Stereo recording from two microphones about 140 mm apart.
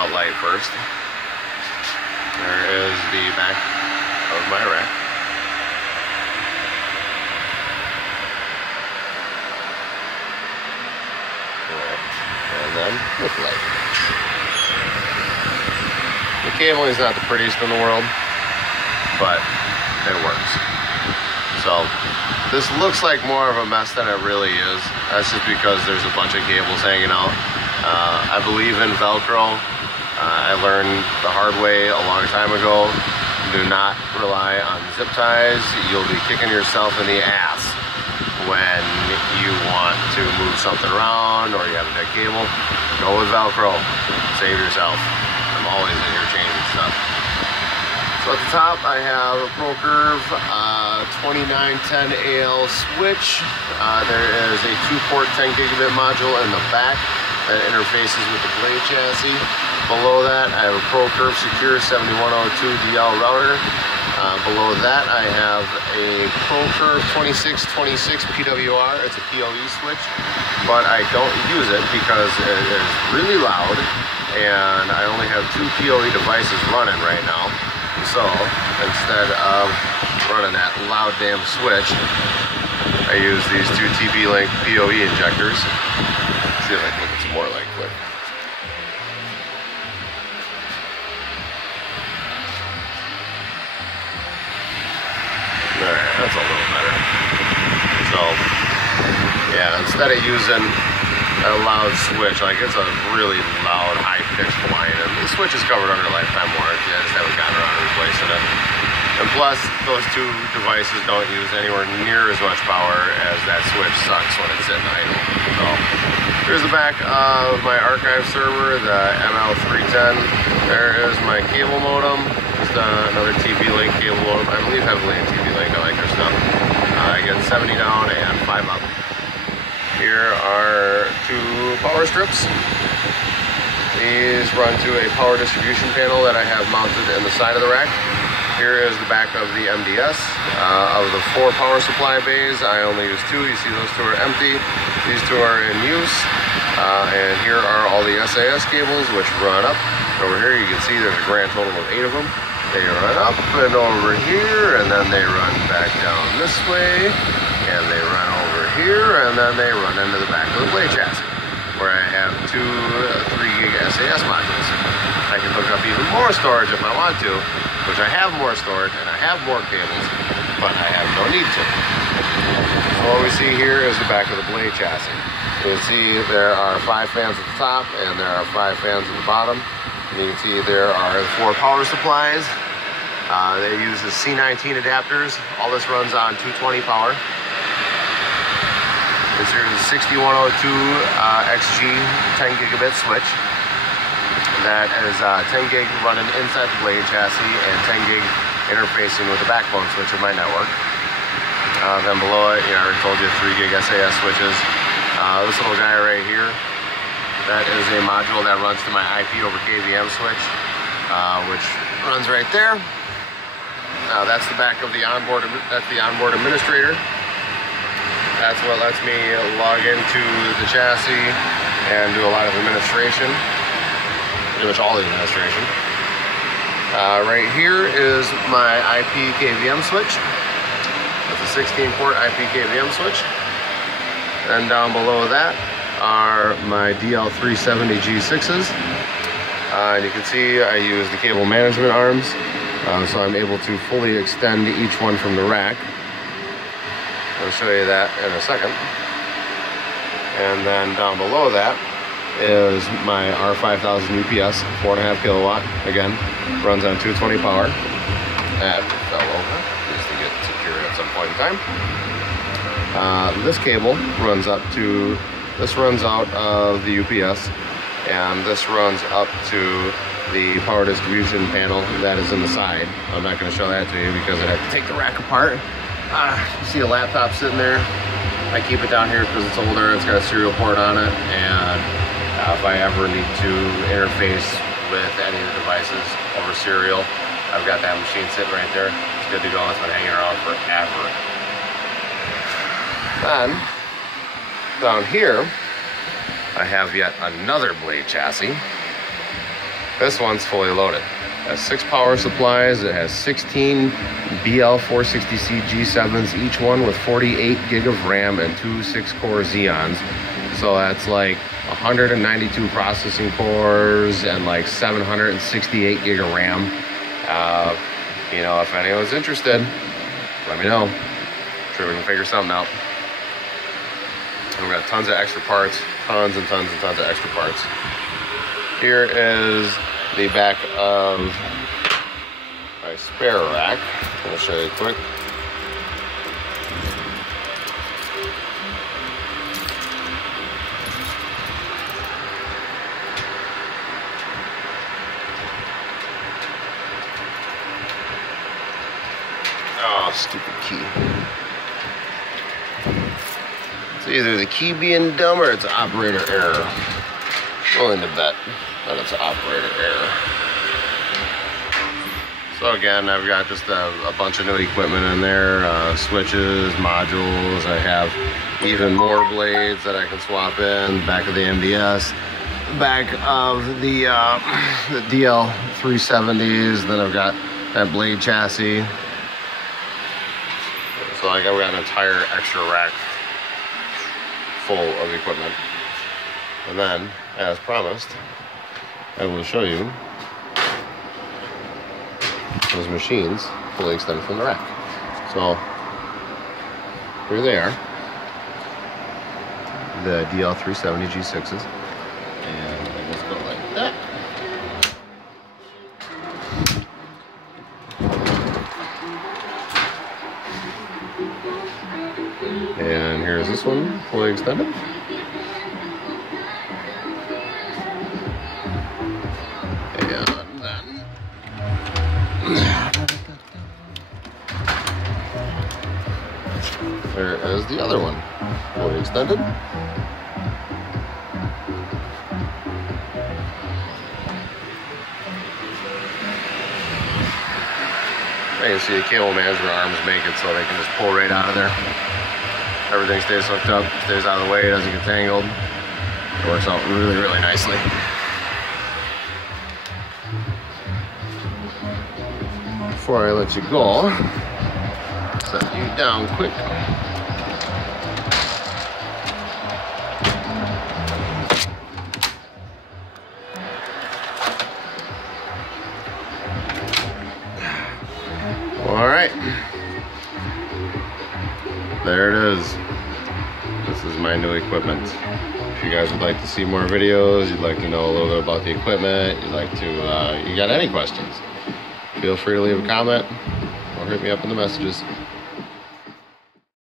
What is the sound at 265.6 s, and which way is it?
Speech, 5° left (ahead or behind).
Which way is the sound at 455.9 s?
5° right (ahead or behind).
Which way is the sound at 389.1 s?
5° left (ahead or behind).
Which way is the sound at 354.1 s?
5° left (ahead or behind).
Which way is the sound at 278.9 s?
10° left (ahead or behind).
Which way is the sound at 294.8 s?
10° left (ahead or behind).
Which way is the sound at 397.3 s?
5° left (ahead or behind).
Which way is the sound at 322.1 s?
10° left (ahead or behind).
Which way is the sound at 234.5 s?
10° left (ahead or behind).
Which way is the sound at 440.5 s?
5° left (ahead or behind).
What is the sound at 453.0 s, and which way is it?
Speech, 20° left (ahead or behind).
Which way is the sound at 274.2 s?
15° left (ahead or behind).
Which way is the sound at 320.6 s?
5° left (ahead or behind).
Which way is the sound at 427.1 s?
Centre (ahead or behind).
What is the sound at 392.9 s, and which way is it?
Speech, 5° left (ahead or behind).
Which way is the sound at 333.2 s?
10° left (ahead or behind).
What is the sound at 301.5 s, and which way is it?
Speech, 5° left (ahead or behind).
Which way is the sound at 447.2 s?
25° left (ahead or behind).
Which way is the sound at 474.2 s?
10° left (ahead or behind).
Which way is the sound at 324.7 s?
10° left (ahead or behind).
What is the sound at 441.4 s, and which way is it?
Speech, centre (ahead or behind).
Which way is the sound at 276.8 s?
10° left (ahead or behind).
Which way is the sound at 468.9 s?
15° left (ahead or behind).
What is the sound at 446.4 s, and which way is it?
Speech, 5° left (ahead or behind).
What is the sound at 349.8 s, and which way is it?
Speech, 5° left (ahead or behind).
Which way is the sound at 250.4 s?
15° left (ahead or behind).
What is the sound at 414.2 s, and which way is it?
Speech, 10° left (ahead or behind).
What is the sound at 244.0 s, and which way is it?
Speech, 20° left (ahead or behind).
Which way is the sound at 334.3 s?
30° left (ahead or behind).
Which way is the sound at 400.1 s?
5° left (ahead or behind).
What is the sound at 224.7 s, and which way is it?
Speech, 30° left (ahead or behind).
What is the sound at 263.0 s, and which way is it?
Speech, 25° left (ahead or behind).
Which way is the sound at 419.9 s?
10° left (ahead or behind).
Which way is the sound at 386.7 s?
10° left (ahead or behind).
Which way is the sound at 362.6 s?
10° left (ahead or behind).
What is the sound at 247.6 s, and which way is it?
Speech, 20° left (ahead or behind).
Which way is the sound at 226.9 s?
5° left (ahead or behind).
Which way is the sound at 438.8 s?
5° left (ahead or behind).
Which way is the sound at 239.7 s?
10° left (ahead or behind).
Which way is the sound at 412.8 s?
15° left (ahead or behind).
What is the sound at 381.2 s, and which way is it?
Speech, 10° left (ahead or behind).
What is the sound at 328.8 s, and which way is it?
Speech, 20° left (ahead or behind).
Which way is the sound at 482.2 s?
Centre (ahead or behind).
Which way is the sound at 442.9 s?
5° left (ahead or behind).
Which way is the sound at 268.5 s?
10° left (ahead or behind).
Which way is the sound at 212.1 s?
25° left (ahead or behind).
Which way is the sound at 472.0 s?
10° left (ahead or behind).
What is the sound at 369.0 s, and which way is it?
Speech, centre (ahead or behind).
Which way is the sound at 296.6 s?
15° left (ahead or behind).